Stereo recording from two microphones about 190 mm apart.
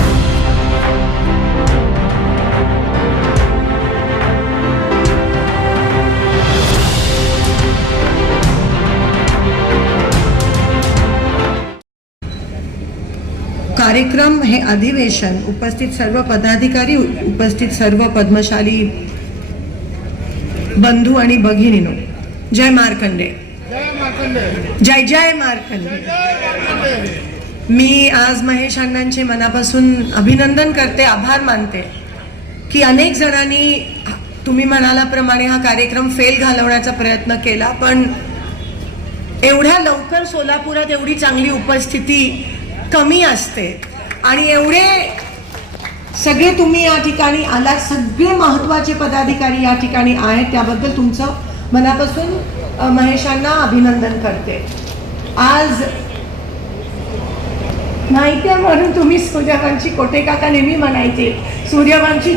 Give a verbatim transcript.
कार्यक्रम हे अधिवेशन उपस्थित सर्व पदाधिकारी, उपस्थित सर्व पद्मशाली बंधू आणि भगिनीनो, जय मार्कंडे, जय जय मार्कंडे। मी आज महेश अण्णांचे मनापासून अभिनंदन करते, आभार मानते की अनेक जणांनी तुम्ही म्हणाल्याप्रमाणे हा कार्यक्रम फेल घालवण्याचा प्रयत्न केला, पण एवढ्या लवकर सोलापुरात एवढी चांगली उपस्थिती कमी असते आणि एवढे सगळे तुम्ही या ठिकाणी आलात, सगळे महत्त्वाचे पदाधिकारी या ठिकाणी आहेत, त्याबद्दल तुमचं मनापासून महेशांना अभिनंदन करते। आज माहिती म्हणून तुम्ही सूर्यवंशी कोठे काका नेहमी म्हणायचे, सूर्यवंशी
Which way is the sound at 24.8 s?
65° left (ahead or behind).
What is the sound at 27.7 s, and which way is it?
A woman's voice, 65° left (ahead or behind).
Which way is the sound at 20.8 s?
65° left (ahead or behind).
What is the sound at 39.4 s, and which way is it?
A man's voice, 65° left (ahead or behind).